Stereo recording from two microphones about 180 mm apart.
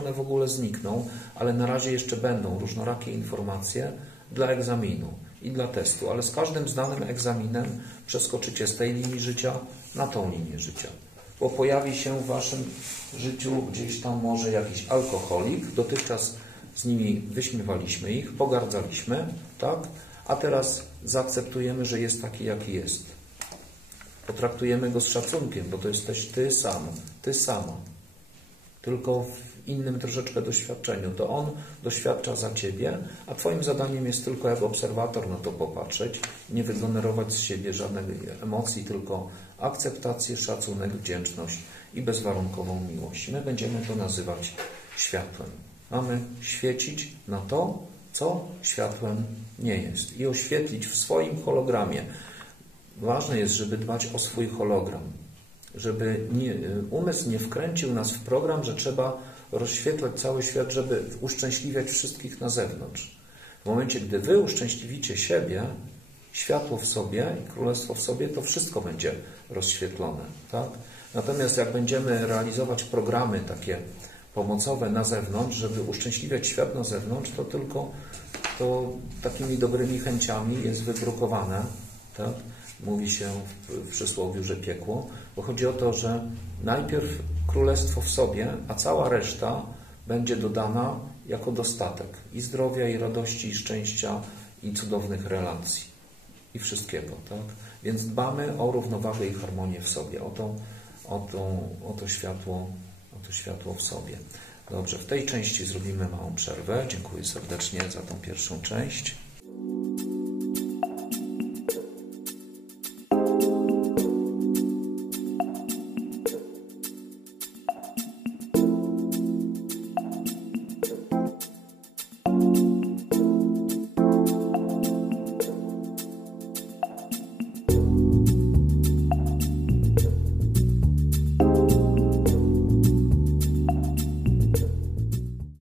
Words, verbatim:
one w ogóle znikną, ale na razie jeszcze będą różnorakie informacje dla egzaminu i dla testu, ale z każdym zdanym egzaminem przeskoczycie z tej linii życia na tą linię życia. Bo pojawi się w waszym życiu gdzieś tam może jakiś alkoholik, dotychczas z nimi wyśmiewaliśmy ich, pogardzaliśmy, tak? A teraz zaakceptujemy, że jest taki, jaki jest. Potraktujemy go z szacunkiem, bo to jesteś ty sam, ty sama. Tylko w innym troszeczkę doświadczeniu. To on doświadcza za ciebie, a twoim zadaniem jest tylko jako obserwator na to popatrzeć, nie wygenerować z siebie żadnych emocji, tylko akceptację, szacunek, wdzięczność i bezwarunkową miłość. My będziemy to nazywać światłem. Mamy świecić na to, co światłem nie jest i oświetlić w swoim hologramie. Ważne jest, żeby dbać o swój hologram, żeby nie, umysł nie wkręcił nas w program, że trzeba rozświetlać cały świat, żeby uszczęśliwiać wszystkich na zewnątrz. W momencie, gdy wy uszczęśliwicie siebie, światło w sobie i królestwo w sobie, to wszystko będzie rozświetlone. Tak? Natomiast jak będziemy realizować programy takie pomocowe na zewnątrz, żeby uszczęśliwiać świat na zewnątrz, to tylko to takimi dobrymi chęciami jest wybrukowane. Tak? Mówi się w przysłowiu, że piekło, bo chodzi o to, że najpierw królestwo w sobie, a cała reszta będzie dodana jako dostatek i zdrowia, i radości, i szczęścia, i cudownych relacji, i wszystkiego. Tak? Więc dbamy o równowagę i harmonię w sobie, o to, o to, o to światło, o to światło w sobie. Dobrze, w tej części zrobimy małą przerwę. Dziękuję serdecznie za tą pierwszą część.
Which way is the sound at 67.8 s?
15° right (ahead or behind).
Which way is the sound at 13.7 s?
15° right (ahead or behind).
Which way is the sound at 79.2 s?
15° right (ahead or behind).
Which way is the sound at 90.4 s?
15° right (ahead or behind).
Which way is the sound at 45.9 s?
15° right (ahead or behind).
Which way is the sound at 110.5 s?
Centre (ahead or behind).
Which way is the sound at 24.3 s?
10° right (ahead or behind).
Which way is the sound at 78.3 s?
65° right (ahead or behind).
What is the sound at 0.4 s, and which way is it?
A man's voice, 10° right (ahead or behind).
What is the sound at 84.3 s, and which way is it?
A man's voice, 15° right (ahead or behind).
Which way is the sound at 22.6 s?
15° right (ahead or behind).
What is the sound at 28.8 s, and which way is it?
A man's voice, 15° right (ahead or behind).